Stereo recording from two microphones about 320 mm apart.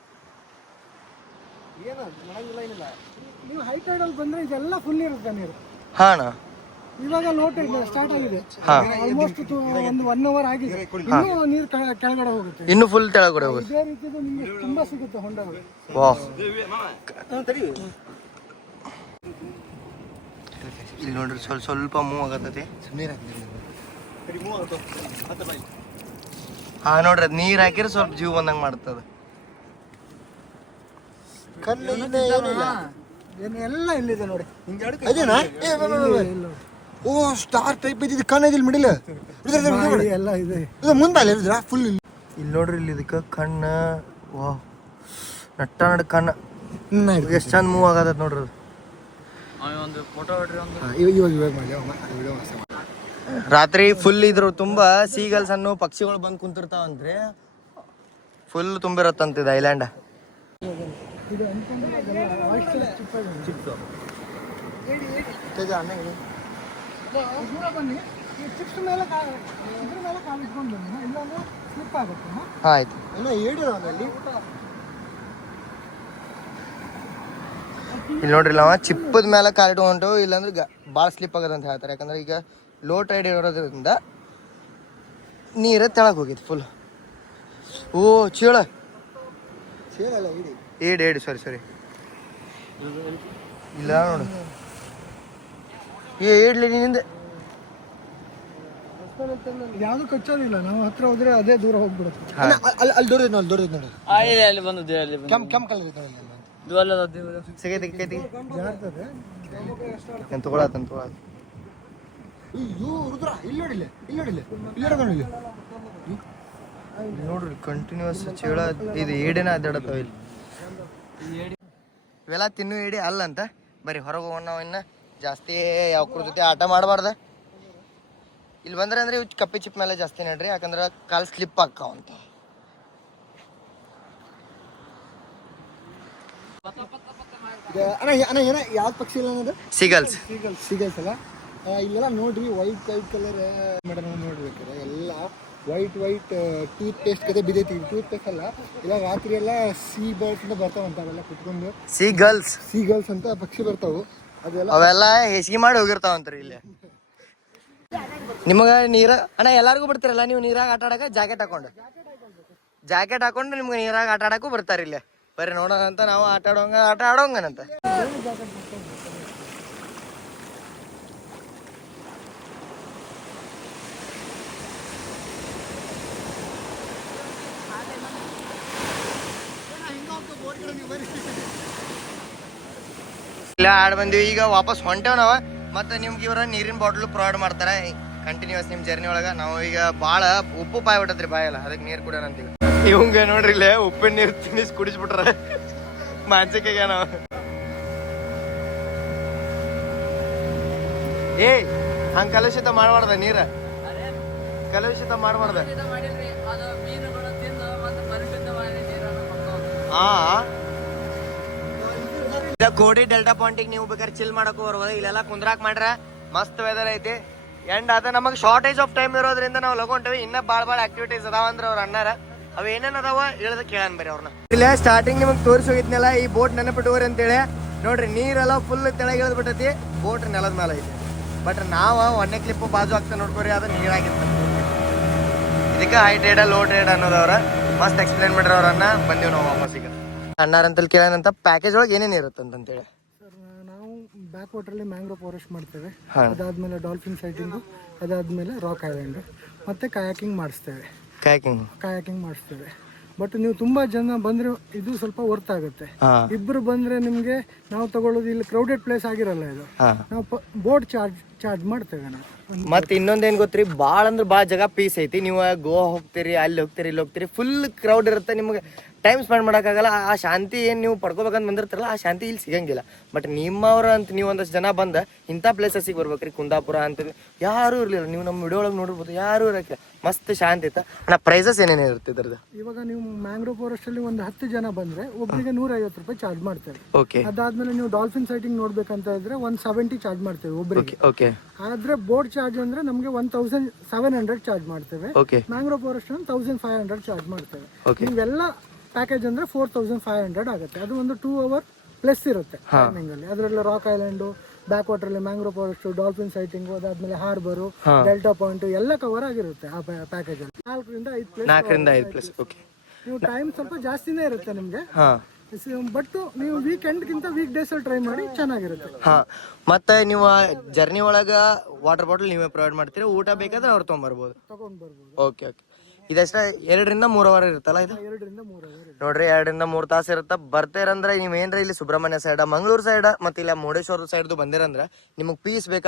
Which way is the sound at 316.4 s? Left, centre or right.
Centre.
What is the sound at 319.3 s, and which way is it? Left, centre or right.
Speech, centre.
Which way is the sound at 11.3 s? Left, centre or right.
Centre.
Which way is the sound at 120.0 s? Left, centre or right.
Centre.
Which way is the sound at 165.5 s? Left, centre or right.
Centre.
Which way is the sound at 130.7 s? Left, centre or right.
Centre.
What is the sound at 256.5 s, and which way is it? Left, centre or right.
Speech, centre.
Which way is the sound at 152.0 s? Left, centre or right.
Centre.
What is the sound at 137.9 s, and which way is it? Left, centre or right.
A man's voice, centre.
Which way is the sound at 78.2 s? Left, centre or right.
Centre.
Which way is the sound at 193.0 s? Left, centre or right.
Centre.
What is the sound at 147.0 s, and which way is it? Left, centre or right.
Speech, centre.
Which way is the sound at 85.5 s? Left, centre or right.
Centre.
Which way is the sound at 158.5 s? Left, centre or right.
Centre.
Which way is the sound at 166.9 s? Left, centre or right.
Centre.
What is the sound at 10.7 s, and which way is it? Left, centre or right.
Speech, left.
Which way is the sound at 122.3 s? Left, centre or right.
Centre.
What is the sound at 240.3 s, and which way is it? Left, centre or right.
Speech, centre.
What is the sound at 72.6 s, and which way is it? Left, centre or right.
Speech, centre.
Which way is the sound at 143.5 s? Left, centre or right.
Left.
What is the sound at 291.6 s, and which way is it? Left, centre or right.
Speech, centre.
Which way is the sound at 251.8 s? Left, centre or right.
Centre.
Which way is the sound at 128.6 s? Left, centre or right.
Centre.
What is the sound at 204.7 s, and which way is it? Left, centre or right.
A man's voice, centre.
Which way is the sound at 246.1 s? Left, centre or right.
Left.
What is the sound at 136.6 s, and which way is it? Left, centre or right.
Speech, centre.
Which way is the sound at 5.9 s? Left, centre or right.
Centre.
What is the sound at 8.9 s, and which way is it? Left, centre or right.
Speech, left.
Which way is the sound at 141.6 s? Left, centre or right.
Centre.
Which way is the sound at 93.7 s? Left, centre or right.
Centre.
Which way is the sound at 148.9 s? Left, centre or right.
Centre.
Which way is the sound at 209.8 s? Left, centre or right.
Centre.